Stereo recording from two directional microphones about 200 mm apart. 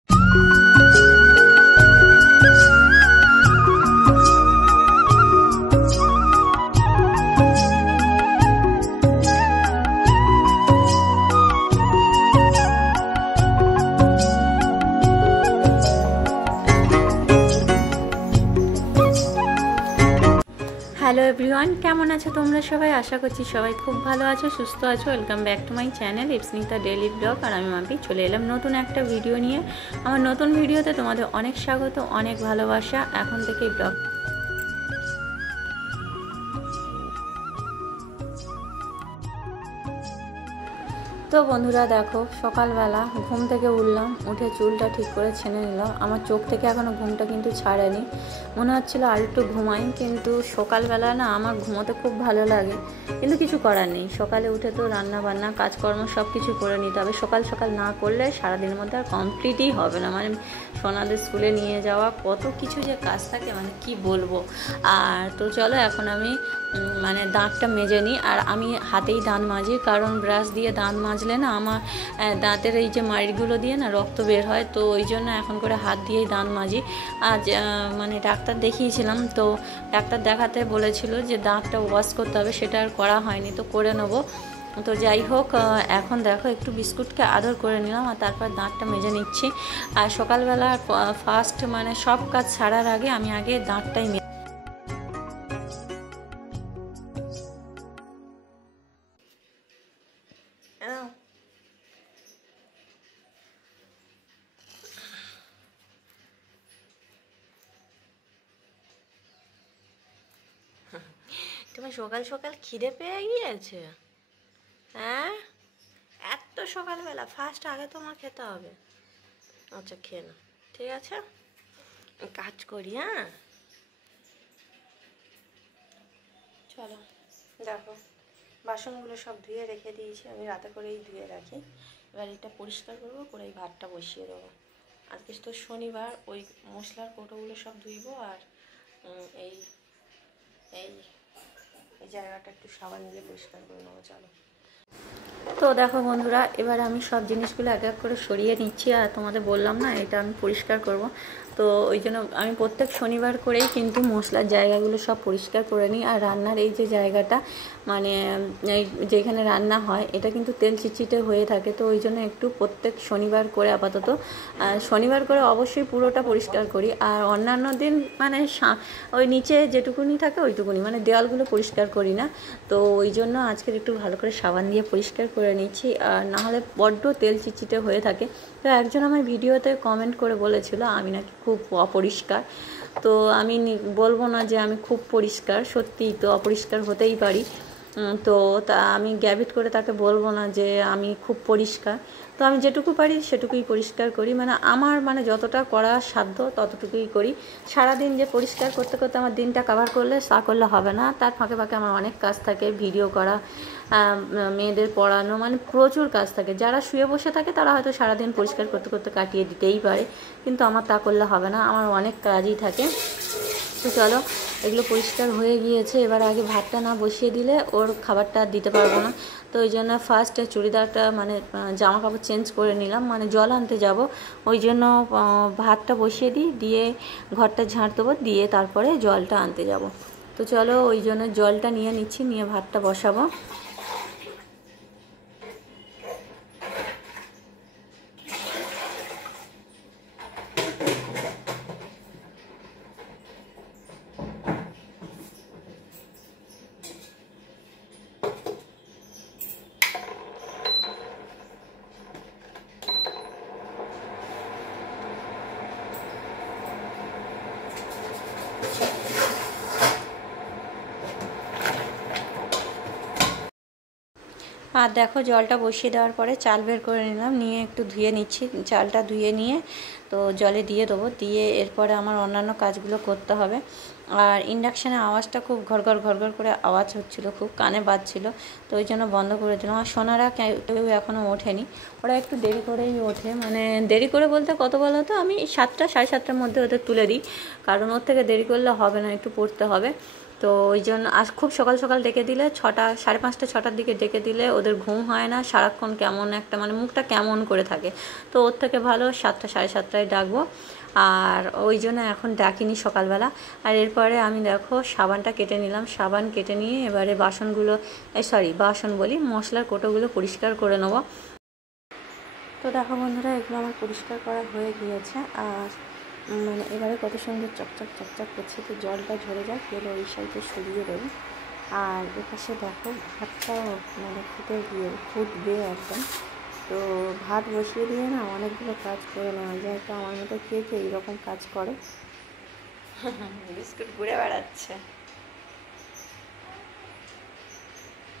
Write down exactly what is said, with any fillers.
Hello everyone केमन आछो तोमरा सबाई आशा करछि सबाई खूब भालो आछो सुस्थ आछो। Welcome back to my channel इप्सनिता daily blog और आमी मापी चले एलाम नतून एकटा भिडियो निये। आमार नतून भिडियोते तोमादेर अनेक स्वागत अनेक भालोबासा। एखन थेकेई ब्लग तो बंधुरा देखो सकाल बेला घुम थेके उठलाम उठे चुलटा ठीक करे छेने निलाम। आमार चोख थेके एखोनो घुमटा किन्तु छाड़ेनी मने हच्छिलो आरेकटु घुमाई किन्तु सकाल बेला ना आमार घुमोते खूब भालो लागे किन्तु किछु करार नेই। सकाले उठे तो रान्ना बान्ना काजकर्म सब किछु करे निते होबे। सकाल सकाल ना करले सारा दिनेर मध्ये आर कमप्लीटই হবে না। মানে সোনাদের স্কুলে নিয়ে যাওয়া কত কিছু যে কাজ থাকে মানে কি বলবো। আর তো চলো এখন আমি মানে দাঁতটা মেজে নিই। আর আমি হাতেই দাঁত মাজি কারণ ব্রাশ দিয়ে দাঁত মাজলে না আমার দাঁতের এই যে মাড়িগুলো দিয়ে না রক্ত বের হয়, তো ওই জন্য এখন করে হাত দিয়েই দাঁত মাজি। আজ মানে ডাক্তার দেখিয়েছিলাম, তো ডাক্তার দেখাতে বলেছিল যে দাঁতটা ওয়াশ করতে হবে, সেটা আর করা হয়নি, তো করে নেবো। তো যাই হোক এখন দেখো একটু বিস্কুটকে আদর করে নিলাম আর তারপর দাঁতটা মেজে নিচ্ছি। আর সকালবেলা ফার্স্ট মানে সব কাজ ছাড়ার আগে আমি আগে দাঁতটাই তোমার সকাল সকাল খিদে পেয়ে গিয়েছে? হ্যাঁ এত সকালবেলা ফার্স্ট আগে তোমার খেতে হবে। আচ্ছা খেয়ে নাও, ঠিক আছে কাজ করি। হ্যাঁ চলো দেখো বাসনগুলো সব ধুয়ে রেখে দিয়েছি, আমি রাতে করেই ধুয়ে রাখি। এবার এটা পরিষ্কার করবো করে এই ভাতটা বসিয়ে দেবো। আজকে তো শনিবার, ওই মশলার কৌটোগুলো সব ধুইব আর এই এই এই জায়গাটা একটু সাবান দিয়ে পরিষ্কার করে নেবো। চলো তো দেখো বন্ধুরা এবার আমি সব জিনিসগুলো এক এক করে সরিয়ে নিচ্ছি। আর তোমাদের বললাম না এটা আমি পরিষ্কার করব, তো ওই জন্য আমি প্রত্যেক শনিবার করেই কিন্তু মশলার জায়গাগুলো সব পরিষ্কার করে নিই। আর রান্নার এই যে জায়গাটা মানে এই যেখানে রান্না হয় এটা কিন্তু তেল চিটচিটে হয়ে থাকে, তো ওই জন্য একটু প্রত্যেক শনিবার করে আপাতত শনিবার করে অবশ্যই পুরোটা পরিষ্কার করি। আর অন্যান্য দিন মানে ওই নিচে যেটুকুনি থাকে ওইটুকুনি, মানে দেওয়ালগুলো পরিষ্কার করি না। তো ওই জন্য আজকে একটু ভালো করে সাবান দিয়ে পরিষ্কার করে নিচ্ছি, আর নাহলে বড্ড তেল চিটচিটে হয়ে থাকে। তো একজন আমার ভিডিওতে কমেন্ট করে বলেছিল আমি নাকি খুব অপরিষ্কার। তো আমি বলবো না যে আমি খুব পরিষ্কার, সত্যিই তো অপরিষ্কার হতেই পারি। তো তা আমি গ্যাবিট করে তাকে বলবো না যে আমি খুব পরিষ্কার। তো আমি যেটুকু পারি সেটুকুই পরিষ্কার করি, মানে আমার মানে যতটা করা সাধ্য ততটুকুই করি। সারাদিন যে পরিষ্কার করতে করতে আমার দিনটা কভার করলে তা করলে হবে না, তার ফাঁকে ফাঁকে আমার অনেক কাজ থাকে, ভিডিও করা, মেয়েদের পড়ানো, মানে প্রচুর কাজ থাকে। যারা শুয়ে বসে থাকে তারা হয়তো সারাদিন পরিষ্কার করতে করতে কাটিয়ে দিতেই পারে, কিন্তু আমার তা করলে হবে না, আমার অনেক কাজই থাকে। তো চলো এগুলো পরিষ্কার হয়ে গিয়েছে, এবার আগে ভাতটা না বসিয়ে দিলে ওর খাবারটা দিতে পারবো না। তো ওই জন্য ফার্স্টে চুড়িদারটা মানে জামা কাপড় চেঞ্জ করে নিলাম, মানে জল আনতে যাব, ওই জন্য ভাতটা বসিয়ে দিই, দিয়ে ঘরটা ঝাঁট দেবো, দিয়ে তারপরে জলটা আনতে যাব। তো চলো ওই জন্য জলটা নিয়ে নিচ্ছি, নিয়ে ভাতটা বসাবো। আর দেখো জলটা বসিয়ে দেওয়ার পরে চাল বের করে নিলাম, নিয়ে একটু ধুয়ে নিচ্ছি, চালটা ধুয়ে নিয়ে তো জলে দিয়ে দেবো, দিয়ে এরপরে আমার অন্যান্য কাজগুলো করতে হবে। আর ইন্ডাকশানের আওয়াজটা খুব ঘরঘর ঘরঘর করে আওয়াজ হচ্ছিলো, খুব কানে বাজছিলো, তো ওই জন্য বন্ধ করে দিলাম। আর সোনারা কেউ এখনও ওঠেনি, ওরা একটু দেরি করেই ওঠে, মানে দেরি করে বলতে কত বলো তো, আমি সাতটা সাড়ে সাতটার মধ্যে ওদের তুলে দিই, কারণ ওর থেকে দেরি করলে হবে না, একটু পড়তে হবে। তো ওই জন্য আজ খুব সকাল সকাল ডেকে দিলে, ছটা সাড়ে পাঁচটা ছটার দিকে ডেকে দিলে ওদের ঘুম হয় না, সারাক্ষণ কেমন একটা মানে মুখটা কেমন করে থাকে। তো ওর থেকে ভালো সাতটা সাড়ে সাতটায় ডাকবো, আর ওই জন্য এখন ডাকিনি সকালবেলা। আর এরপরে আমি দেখো সাবানটা কেটে নিলাম, সাবান কেটে নিয়ে এবারে বাসনগুলো সরি বাসন বলি মশলার কোটোগুলো পরিষ্কার করে নেবো। তো দেখো বন্ধুরা এগুলো আমার পরিষ্কার করা হয়ে গিয়েছে, আর মানে এবারে কত সুন্দর চকচক চকচক করছে। তো জলটা ঝরে যাক, গেলে ওই সাইডে সরিয়ে দেবো। আর এপাশে দেখো ভাতটা মানে ফুটে গিয়ে ফুটবে একদম। তো ভাত বসিয়ে দিয়ে না অনেকগুলো কাজ করে নেওয়া যায়, তো আমার মতো কে কে এইরকম কাজ করে। বিস্কুট ঘুরে বেড়াচ্ছে।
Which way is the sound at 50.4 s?
10° right (ahead or behind).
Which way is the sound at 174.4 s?
40° right (ahead or behind).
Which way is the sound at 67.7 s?
Centre (ahead or behind).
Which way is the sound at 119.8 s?
5° left (ahead or behind).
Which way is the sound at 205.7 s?
40° right (ahead or behind).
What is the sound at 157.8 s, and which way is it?
Speech, 15° right (ahead or behind).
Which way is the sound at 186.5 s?
15° right (ahead or behind).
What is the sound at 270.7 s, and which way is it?
A woman's voice, 25° right (ahead or behind).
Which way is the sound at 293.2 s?
10° right (ahead or behind).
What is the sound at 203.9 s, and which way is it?
Speech, 15° right (ahead or behind).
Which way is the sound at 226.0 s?
30° right (ahead or behind).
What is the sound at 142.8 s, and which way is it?
Speech, 5° left (ahead or behind).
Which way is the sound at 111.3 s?
15° left (ahead or behind).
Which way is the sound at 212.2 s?
25° right (ahead or behind).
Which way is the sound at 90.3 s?
5° right (ahead or behind).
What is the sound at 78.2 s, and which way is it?
A woman's voice, 10° right (ahead or behind).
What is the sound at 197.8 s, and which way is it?
A woman's voice, 20° right (ahead or behind).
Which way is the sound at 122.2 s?
Centre (ahead or behind).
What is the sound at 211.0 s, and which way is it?
A woman's voice, 45° right (ahead or behind).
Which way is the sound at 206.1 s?
20° right (ahead or behind).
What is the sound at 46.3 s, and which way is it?
A woman's voice, 25° right (ahead or behind).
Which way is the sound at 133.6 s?
5° left (ahead or behind).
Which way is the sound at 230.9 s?
25° right (ahead or behind).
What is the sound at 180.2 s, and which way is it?
Speech, 40° right (ahead or behind).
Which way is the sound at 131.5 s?
5° left (ahead or behind).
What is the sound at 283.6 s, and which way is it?
A woman's voice, 5° right (ahead or behind).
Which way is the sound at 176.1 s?
15° right (ahead or behind).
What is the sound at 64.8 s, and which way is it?
Speech, 10° right (ahead or behind).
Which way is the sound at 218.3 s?
20° right (ahead or behind).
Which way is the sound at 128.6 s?
Centre (ahead or behind).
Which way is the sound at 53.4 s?
15° right (ahead or behind).